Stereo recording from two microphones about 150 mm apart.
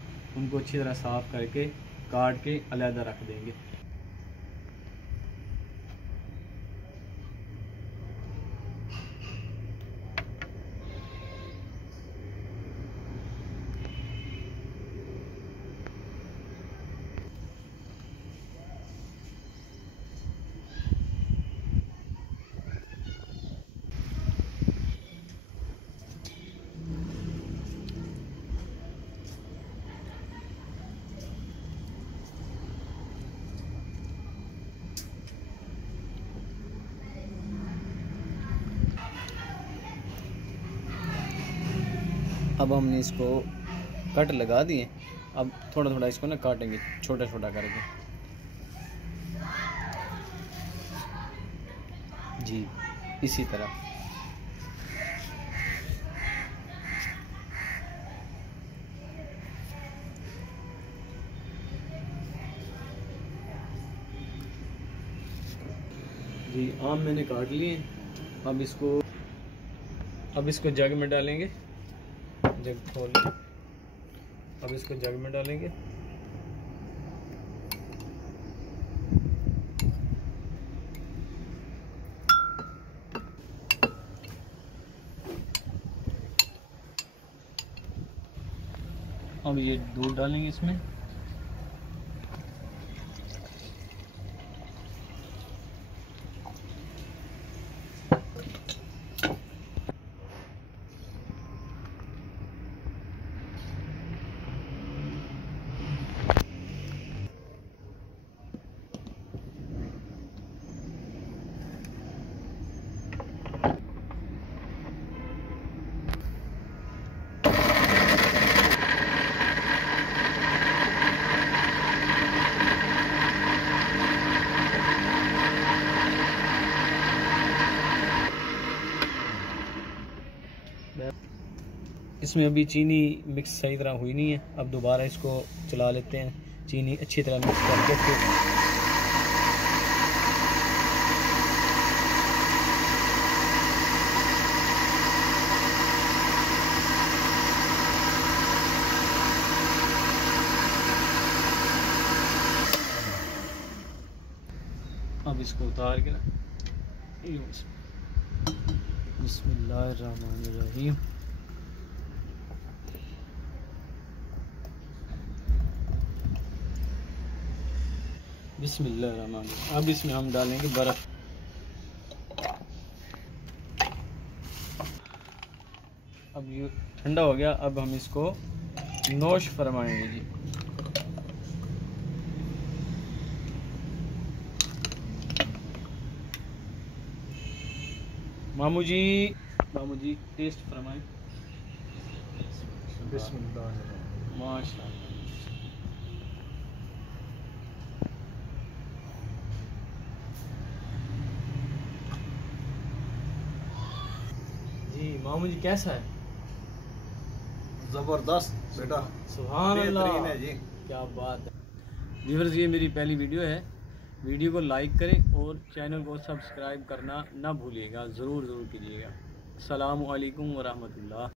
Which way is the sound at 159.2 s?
45° left (ahead or behind).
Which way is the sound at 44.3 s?
40° right (ahead or behind).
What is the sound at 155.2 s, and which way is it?
Speech, 45° left (ahead or behind).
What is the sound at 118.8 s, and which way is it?
Vehicle, 15° left (ahead or behind).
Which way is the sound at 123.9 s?
5° right (ahead or behind).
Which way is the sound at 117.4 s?
30° left (ahead or behind).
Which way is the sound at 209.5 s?
20° left (ahead or behind).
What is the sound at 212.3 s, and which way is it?
Speech, 35° left (ahead or behind).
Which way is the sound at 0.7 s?
15° left (ahead or behind).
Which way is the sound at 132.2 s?
45° left (ahead or behind).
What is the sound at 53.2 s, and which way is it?
Speech, 35° right (ahead or behind).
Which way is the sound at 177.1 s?
5° left (ahead or behind).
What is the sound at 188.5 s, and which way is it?
Speech, 5° left (ahead or behind).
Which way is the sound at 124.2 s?
15° left (ahead or behind).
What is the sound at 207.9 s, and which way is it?
A man's voice, 15° left (ahead or behind).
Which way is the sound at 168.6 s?
45° left (ahead or behind).